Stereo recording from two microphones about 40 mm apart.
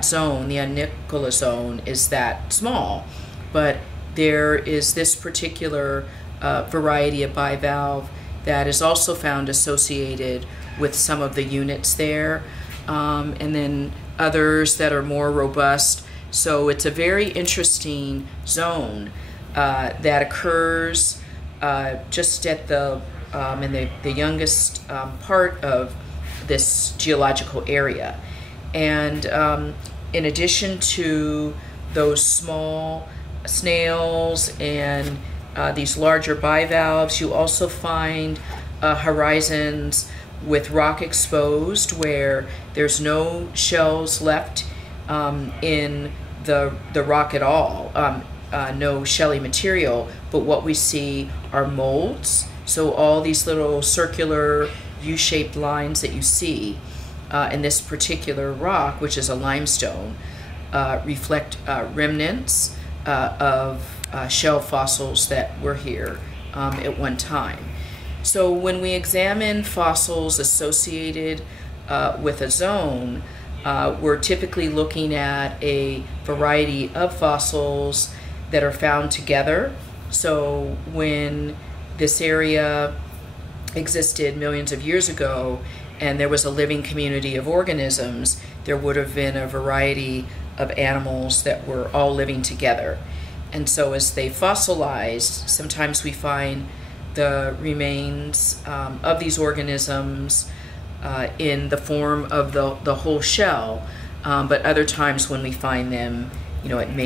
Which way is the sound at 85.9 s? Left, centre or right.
Centre.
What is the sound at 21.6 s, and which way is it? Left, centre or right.
Speech, centre.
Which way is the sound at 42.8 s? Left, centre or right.
Centre.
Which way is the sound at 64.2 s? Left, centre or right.
Centre.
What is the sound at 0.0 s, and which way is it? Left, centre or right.
Speech, centre.